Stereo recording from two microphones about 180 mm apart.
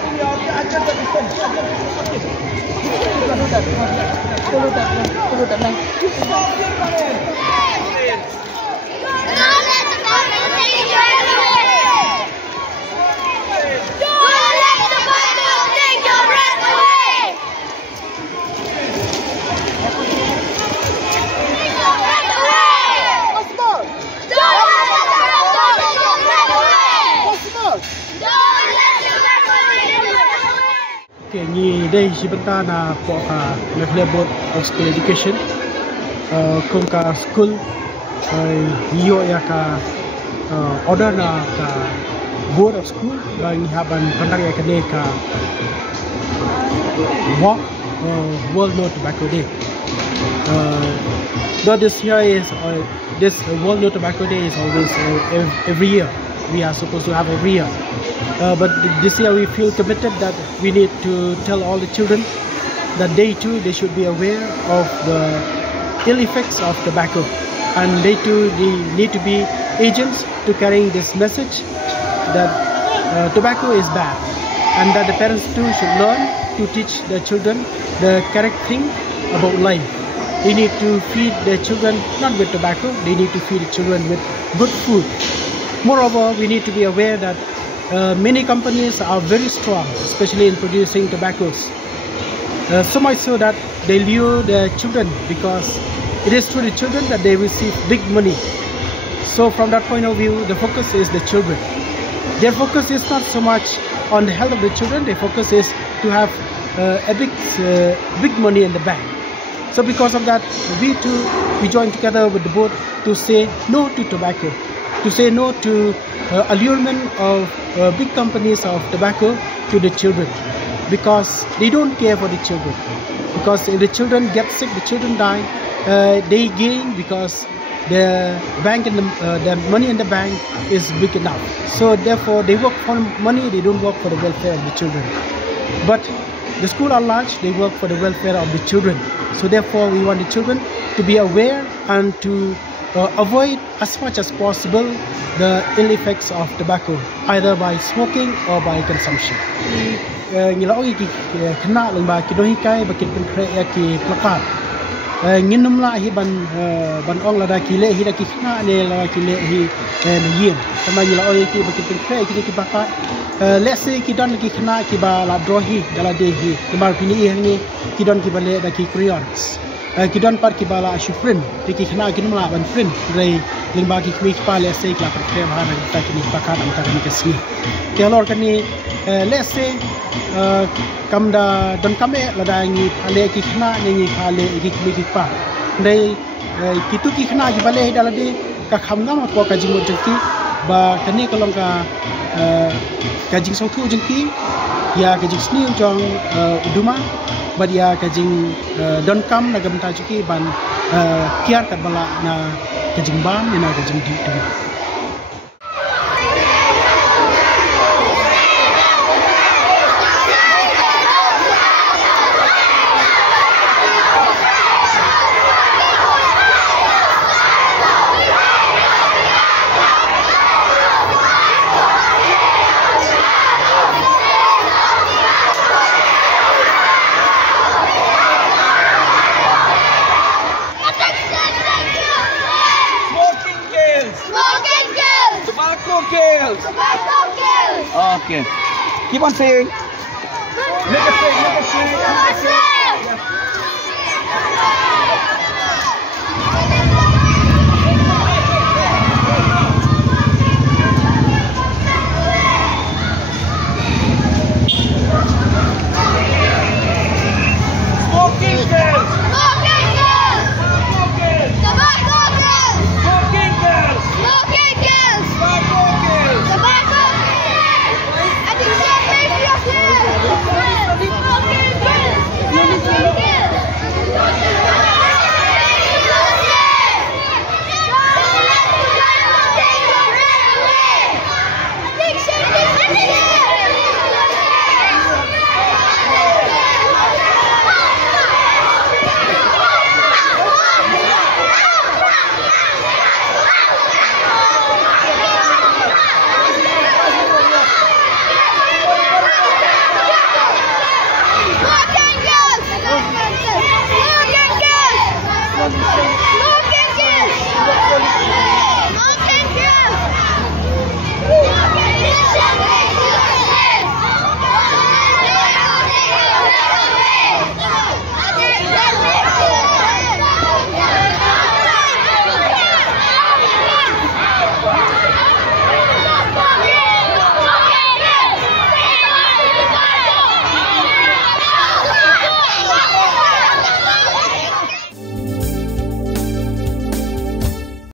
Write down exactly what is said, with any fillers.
Okay, ni dai sebentar na po uh, National Board of School Education uh, kung ka school uh, iyo ya ka uh, order na ka Board of School bang haban pandang ya kene ka walk uh, World No Tobacco Day. Uh, though this year is uh, this World No Tobacco Day is always uh, every year. We are supposed to have every year, uh, but this year we feel committed that we need to tell all the children that they too they should be aware of the ill effects of tobacco, and they too they need to be agents to carrying this message that uh, tobacco is bad, and that the parents too should learn to teach their children the correct thing about life. They need to feed their children not with tobacco, they need to feed the children with good food. Moreover, we need to be aware that uh, many companies are very strong, especially in producing tobaccos. Uh, so much so that they lure their children, because it is through the children that they receive big money. So from that point of view, the focus is the children. Their focus is not so much on the health of the children, their focus is to have uh, a big, uh, big money in the bank. So because of that, we too, we join together with the board to say no to tobacco. To say no to uh, allurement of uh, big companies of tobacco to the children, because they don't care for the children. Because if the children get sick, the children die, uh, they gain because the bank and the, uh, the money in the bank is big enough. So therefore they work for money, they don't work for the welfare of the children. But the school at large, they work for the welfare of the children. So therefore we want the children to be aware and to Uh, avoid as much as possible the ill effects of tobacco, either by smoking or by consumption. Ngilau iki kena lembah kidohi kai bakit penkre ya ki plakat. Nginum la hi ban ban ong la da ki le hi da ki kena ne la ki le hi ne yin. Sama ngilau iki bakit penkre ki ki plakat. Let's say ki don ki kena ki ba la drohi dala de hi. Lembar pini hi ni ki don ki bale da ki crayons. Kidon par kibala shufrin tiki khna kin mala ban frin rei lingba ki kwik pale se kla par kre bhana ta kini pakat am ta kini kesni kelor kani lese kamda don kame ladangi phale ki khna ni phale ki kwik pa rei kitu ki khna ki bale daladi ka khamna ma ko ka jingo jeki ba kani kalong ka ka jing so thu jeki ya ka jing sni jong uduma ba dia ka jing don kam na gam ta jeki ban kiar ka bala na ka jing ban ni na ka jing di tu Okay. Keep on saying. Make a say, make a say, make a say. Smoking girls. Smoking girls. Tobacco girls. Smoking girls. Smoking girls. Tobacco girls. Tobacco.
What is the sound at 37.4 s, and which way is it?
Speech, 10° left (ahead or behind).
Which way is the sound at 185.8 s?
5° left (ahead or behind).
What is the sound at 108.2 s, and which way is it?
Speech, 10° left (ahead or behind).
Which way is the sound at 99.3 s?
10° left (ahead or behind).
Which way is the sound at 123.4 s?
10° left (ahead or behind).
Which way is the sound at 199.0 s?
5° left (ahead or behind).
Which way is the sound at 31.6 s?
5° left (ahead or behind).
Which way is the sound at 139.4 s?
10° left (ahead or behind).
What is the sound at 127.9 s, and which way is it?
Speech, 10° left (ahead or behind).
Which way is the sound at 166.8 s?
5° left (ahead or behind).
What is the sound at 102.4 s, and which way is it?
Speech, 10° left (ahead or behind).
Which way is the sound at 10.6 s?
5° left (ahead or behind).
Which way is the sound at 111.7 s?
10° left (ahead or behind).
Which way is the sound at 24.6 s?
15° left (ahead or behind).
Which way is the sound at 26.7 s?
5° right (ahead or behind).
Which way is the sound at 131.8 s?
10° left (ahead or behind).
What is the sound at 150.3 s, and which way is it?
Speech, 5° left (ahead or behind).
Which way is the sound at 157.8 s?
5° left (ahead or behind).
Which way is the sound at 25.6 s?
5° right (ahead or behind).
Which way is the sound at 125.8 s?
5° left (ahead or behind).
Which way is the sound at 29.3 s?
70° left (ahead or behind).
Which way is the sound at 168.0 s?
5° left (ahead or behind).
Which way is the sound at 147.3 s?
10° left (ahead or behind).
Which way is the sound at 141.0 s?
10° left (ahead or behind).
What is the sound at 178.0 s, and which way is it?
Speech, 5° left (ahead or behind).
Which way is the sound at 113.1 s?
10° left (ahead or behind).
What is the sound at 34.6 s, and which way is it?
Speech, 10° left (ahead or behind).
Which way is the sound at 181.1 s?
5° left (ahead or behind).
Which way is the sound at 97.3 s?
5° left (ahead or behind).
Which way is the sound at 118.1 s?
10° left (ahead or behind).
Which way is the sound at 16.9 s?
5° left (ahead or behind).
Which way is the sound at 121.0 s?
10° left (ahead or behind).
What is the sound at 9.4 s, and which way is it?
Children playing, centre (ahead or behind).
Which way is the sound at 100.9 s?
10° left (ahead or behind).